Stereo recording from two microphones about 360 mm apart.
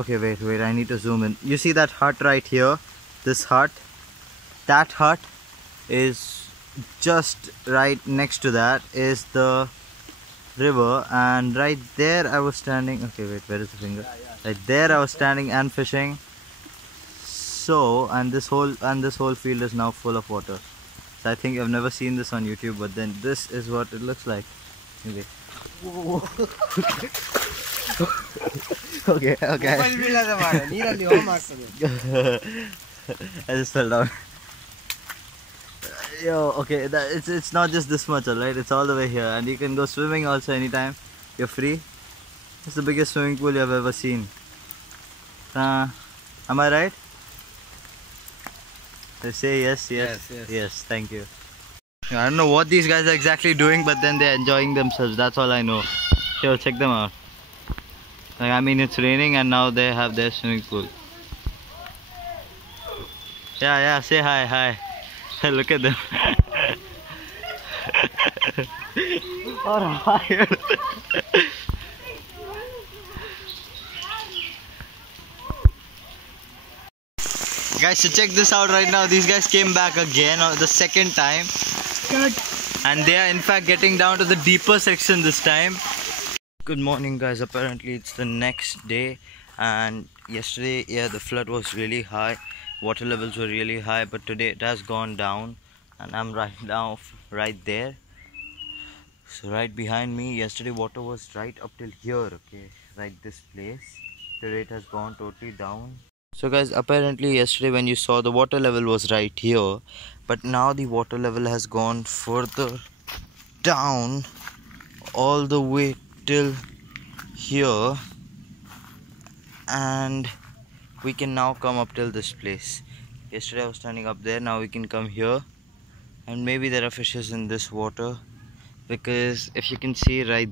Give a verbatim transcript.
Okay, wait, wait, I need to zoom in. You see that hut right here? This hut? That hut is just right next to that is the river, and right there I was standing. Okay, wait, where is the finger? Yeah, yeah. Right there I was standing and fishing. So, and this whole and this whole field is now full of water. So I think I've never seen this on YouTube, but then this is what it looks like. Okay. okay, okay. I just fell down. Yo, okay, that, it's it's not just this much, alright? It's all the way here, and you can go swimming also anytime. You're free. It's the biggest swimming pool you've ever seen. Uh, am I right? They say yes, yes, yes, yes, yes. Thank you. I don't know what these guys are exactly doing, but then they're enjoying themselves. That's all I know. Yo, check them out. Like, I mean, it's raining and now they have their swimming pool. Yeah, yeah. Say hi, hi. Look at them. Or hi. Guys, so check this out right now. These guys came back again the second time. And they are in fact getting down to the deeper section this time. Good morning, guys. Apparently it's the next day, and yesterday, yeah, the flood was really high. Water levels were really high, but today it has gone down, and I'm right now right there. So right behind me, yesterday water was right up till here, okay, right this place. Today it has gone totally down. So guys, apparently yesterday when you saw, the water level was right here, but now the water level has gone further down all the way till here, and we can now come up till this place. Yesterday I was standing up there, now we can come here, and maybe there are fishes in this water, because if you can see right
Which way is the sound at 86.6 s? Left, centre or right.
Left.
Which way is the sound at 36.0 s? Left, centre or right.
Centre.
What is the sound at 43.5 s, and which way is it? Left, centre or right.
Speech, centre.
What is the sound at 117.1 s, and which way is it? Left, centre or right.
Speech, centre.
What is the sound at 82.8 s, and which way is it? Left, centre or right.
Speech, right.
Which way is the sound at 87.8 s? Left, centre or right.
Left.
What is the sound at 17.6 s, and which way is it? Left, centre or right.
Speech, centre.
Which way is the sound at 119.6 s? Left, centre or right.
Centre.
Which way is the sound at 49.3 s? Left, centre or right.
Centre.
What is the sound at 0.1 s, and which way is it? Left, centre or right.
Speech, centre.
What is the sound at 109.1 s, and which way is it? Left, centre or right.
Speech, centre.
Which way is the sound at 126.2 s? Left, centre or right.
Centre.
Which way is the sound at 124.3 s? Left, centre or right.
Centre.